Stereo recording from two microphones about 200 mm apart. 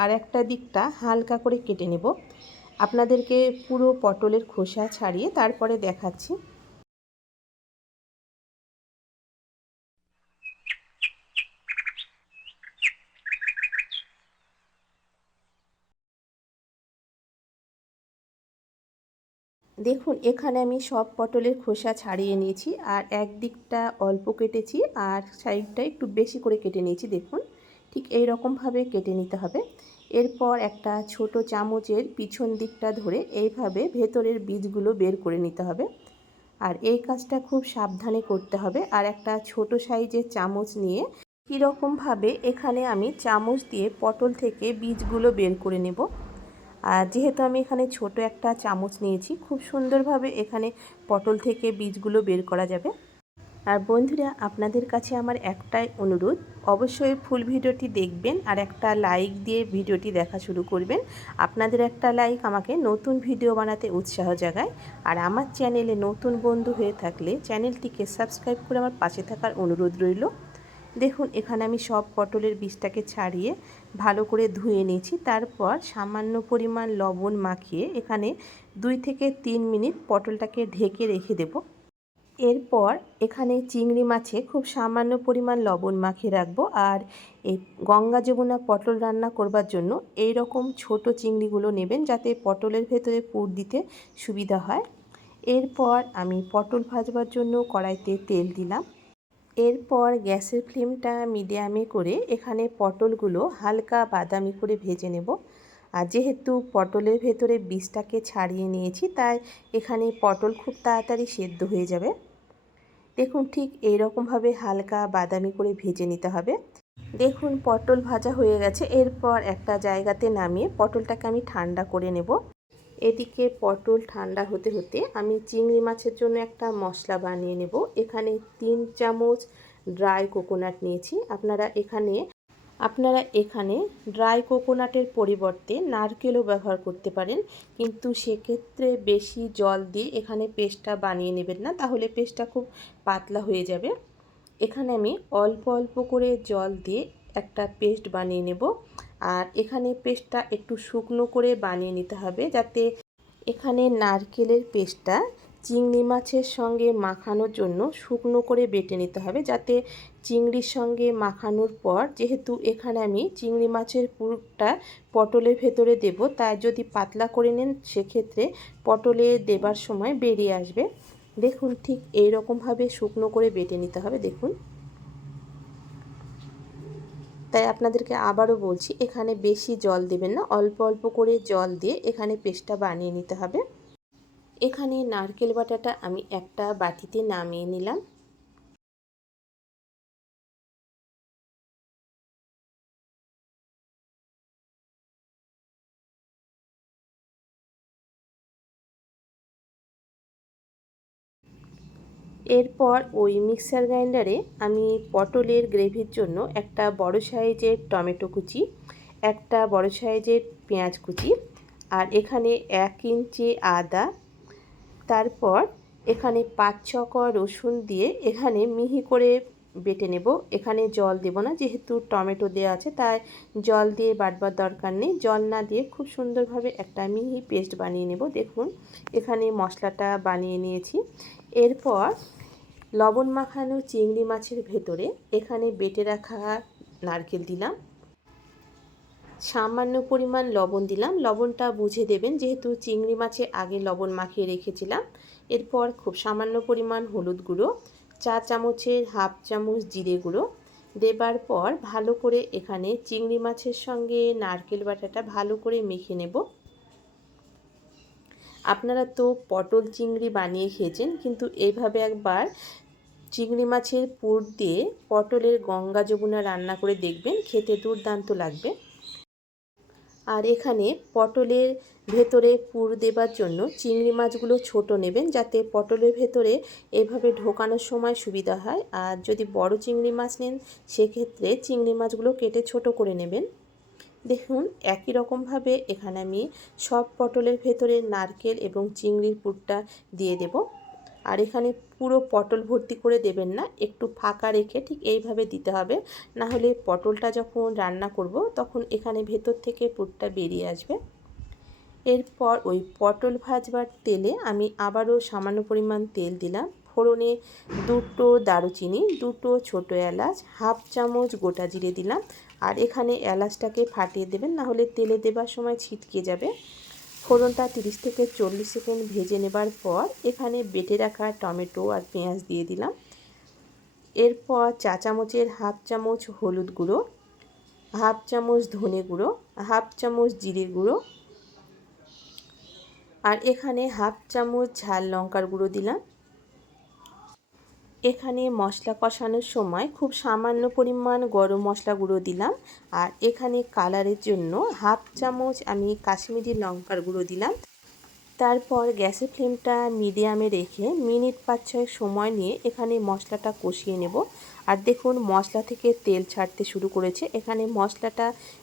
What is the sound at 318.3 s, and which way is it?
Speech, centre (ahead or behind).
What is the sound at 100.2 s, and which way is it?
A woman's voice, 5° right (ahead or behind).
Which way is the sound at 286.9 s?
15° left (ahead or behind).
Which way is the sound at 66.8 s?
10° right (ahead or behind).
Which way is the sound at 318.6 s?
15° left (ahead or behind).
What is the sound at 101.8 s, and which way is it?
A woman's voice, 5° left (ahead or behind).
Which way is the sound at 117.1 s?
15° left (ahead or behind).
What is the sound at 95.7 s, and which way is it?
A woman's voice, 10° left (ahead or behind).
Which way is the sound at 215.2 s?
15° left (ahead or behind).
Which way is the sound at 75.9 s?
5° left (ahead or behind).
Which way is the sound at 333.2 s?
15° left (ahead or behind).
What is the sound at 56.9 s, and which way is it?
Speech, 15° right (ahead or behind).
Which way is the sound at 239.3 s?
15° left (ahead or behind).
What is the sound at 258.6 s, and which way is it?
A woman's voice, 15° left (ahead or behind).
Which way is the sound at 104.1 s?
5° right (ahead or behind).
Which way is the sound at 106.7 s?
10° left (ahead or behind).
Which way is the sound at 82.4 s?
15° left (ahead or behind).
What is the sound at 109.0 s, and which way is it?
A woman's voice, 5° right (ahead or behind).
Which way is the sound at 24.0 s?
15° left (ahead or behind).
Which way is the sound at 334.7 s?
15° left (ahead or behind).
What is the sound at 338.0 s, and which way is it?
Speech, 15° left (ahead or behind).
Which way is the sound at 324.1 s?
15° left (ahead or behind).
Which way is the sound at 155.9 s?
5° left (ahead or behind).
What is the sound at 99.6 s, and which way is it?
A woman's voice, 10° left (ahead or behind).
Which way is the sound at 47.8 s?
10° left (ahead or behind).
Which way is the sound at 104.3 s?
10° left (ahead or behind).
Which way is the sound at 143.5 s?
10° left (ahead or behind).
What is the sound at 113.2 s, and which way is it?
A woman's voice, centre (ahead or behind).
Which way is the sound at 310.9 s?
10° left (ahead or behind).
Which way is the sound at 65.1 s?
Centre (ahead or behind).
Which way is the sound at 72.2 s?
5° right (ahead or behind).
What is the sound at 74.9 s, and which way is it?
A woman's voice, 10° right (ahead or behind).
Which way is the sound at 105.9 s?
5° right (ahead or behind).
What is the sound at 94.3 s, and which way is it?
Speech, 10° left (ahead or behind).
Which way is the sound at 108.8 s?
20° right (ahead or behind).